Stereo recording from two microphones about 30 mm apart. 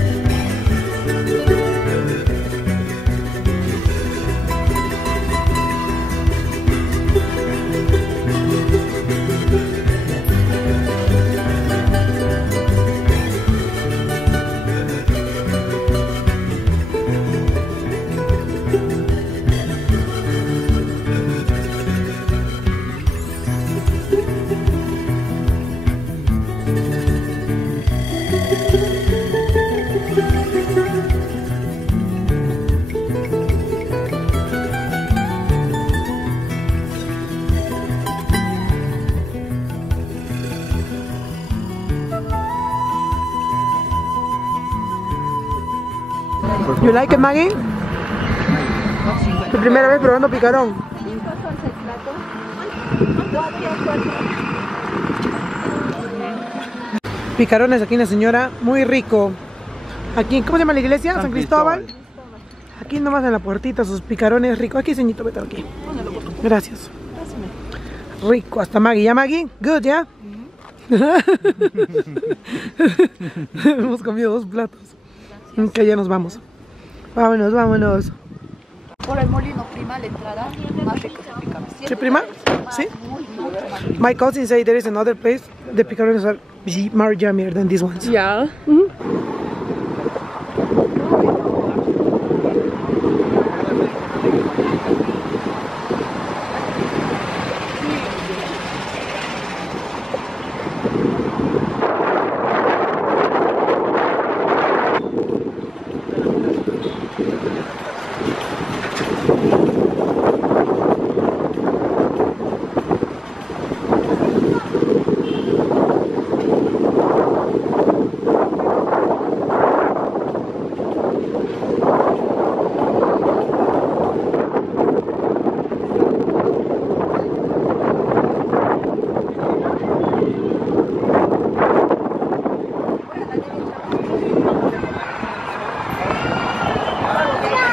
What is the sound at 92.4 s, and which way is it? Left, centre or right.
Wind noise, centre.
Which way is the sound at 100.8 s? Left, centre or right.
Centre.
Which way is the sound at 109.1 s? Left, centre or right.
Centre.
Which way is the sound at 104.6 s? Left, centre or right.
Left.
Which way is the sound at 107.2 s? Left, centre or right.
Centre.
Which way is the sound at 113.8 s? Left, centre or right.
Centre.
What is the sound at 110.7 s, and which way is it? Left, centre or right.
Wind noise, centre.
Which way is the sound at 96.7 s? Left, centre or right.
Centre.